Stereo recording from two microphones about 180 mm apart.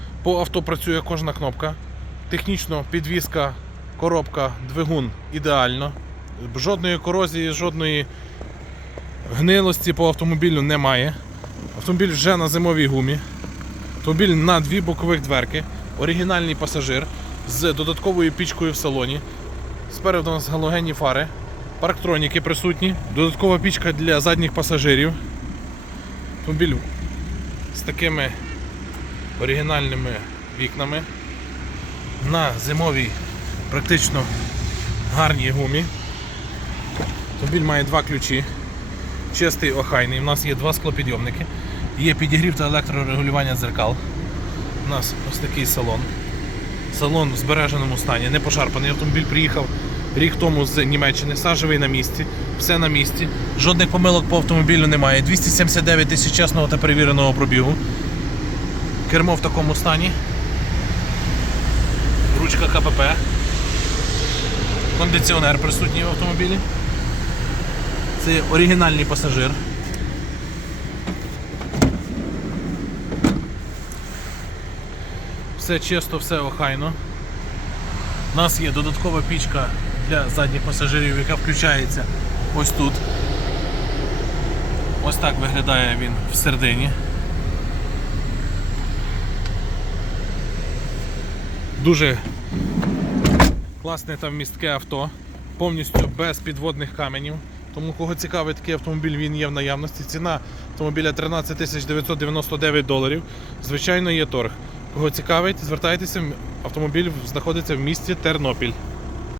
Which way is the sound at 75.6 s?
Centre (ahead or behind).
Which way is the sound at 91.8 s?
Centre (ahead or behind).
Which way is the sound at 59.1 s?
15° left (ahead or behind).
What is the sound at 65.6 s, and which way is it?
Speech, 25° left (ahead or behind).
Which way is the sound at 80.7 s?
5° left (ahead or behind).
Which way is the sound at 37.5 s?
20° left (ahead or behind).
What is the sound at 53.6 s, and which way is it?
Speech, 30° left (ahead or behind).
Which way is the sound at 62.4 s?
5° left (ahead or behind).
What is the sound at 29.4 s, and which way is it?
Speech, centre (ahead or behind).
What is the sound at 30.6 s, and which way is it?
Speech, 15° left (ahead or behind).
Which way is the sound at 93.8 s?
15° left (ahead or behind).